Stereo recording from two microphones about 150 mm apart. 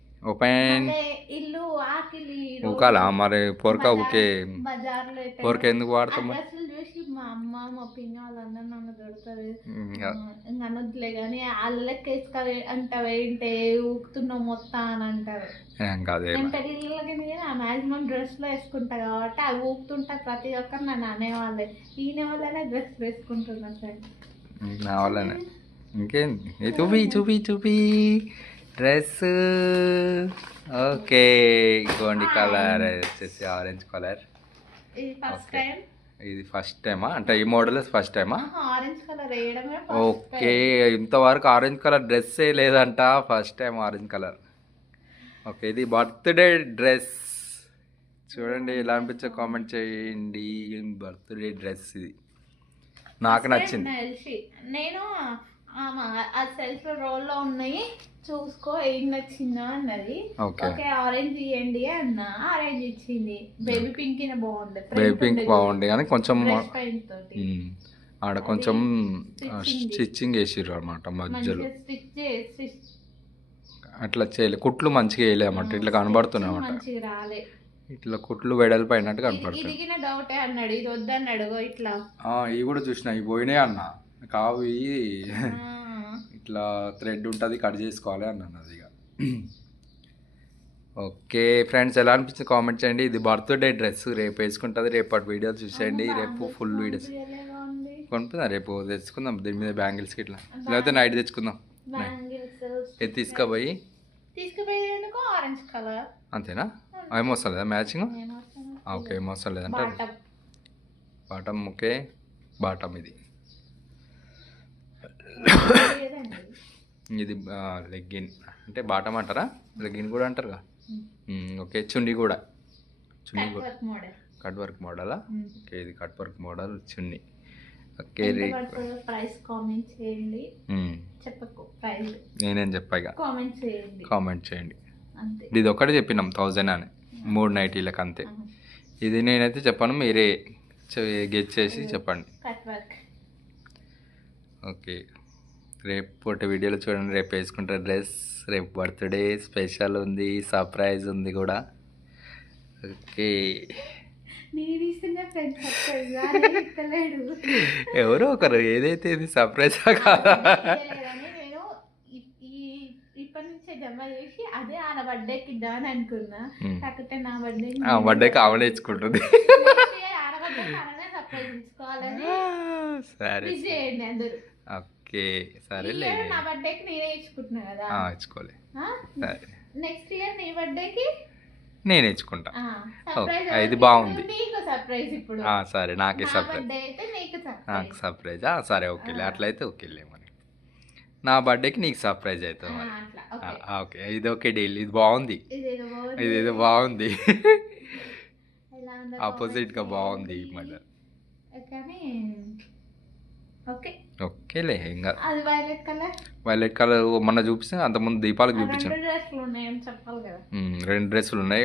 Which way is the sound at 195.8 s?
5° left (ahead or behind).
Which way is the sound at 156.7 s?
30° right (ahead or behind).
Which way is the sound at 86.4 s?
10° left (ahead or behind).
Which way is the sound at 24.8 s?
10° left (ahead or behind).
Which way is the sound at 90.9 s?
5° left (ahead or behind).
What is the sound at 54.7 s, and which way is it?
A woman's voice, 55° right (ahead or behind).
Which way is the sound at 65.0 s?
5° left (ahead or behind).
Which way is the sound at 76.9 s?
25° right (ahead or behind).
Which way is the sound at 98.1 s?
5° left (ahead or behind).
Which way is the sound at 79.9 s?
25° right (ahead or behind).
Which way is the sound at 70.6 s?
5° left (ahead or behind).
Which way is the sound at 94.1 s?
10° left (ahead or behind).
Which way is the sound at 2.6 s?
10° right (ahead or behind).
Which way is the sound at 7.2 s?
35° right (ahead or behind).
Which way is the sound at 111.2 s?
Centre (ahead or behind).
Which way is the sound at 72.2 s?
35° right (ahead or behind).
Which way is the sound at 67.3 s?
Centre (ahead or behind).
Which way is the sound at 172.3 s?
5° left (ahead or behind).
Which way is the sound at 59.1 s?
35° right (ahead or behind).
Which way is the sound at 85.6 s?
40° right (ahead or behind).